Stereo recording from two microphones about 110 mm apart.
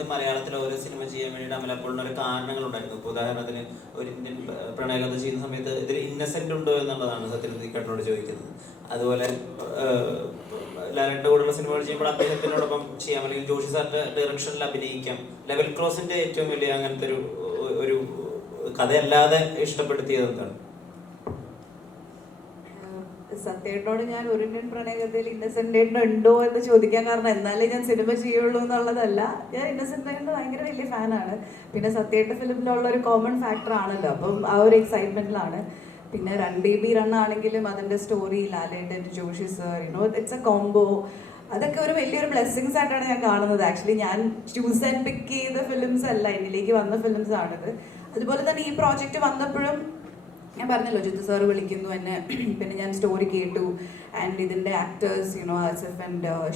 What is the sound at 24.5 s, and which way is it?
A woman's voice, 20° left (ahead or behind).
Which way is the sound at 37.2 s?
25° right (ahead or behind).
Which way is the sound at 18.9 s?
20° left (ahead or behind).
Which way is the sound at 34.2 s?
25° left (ahead or behind).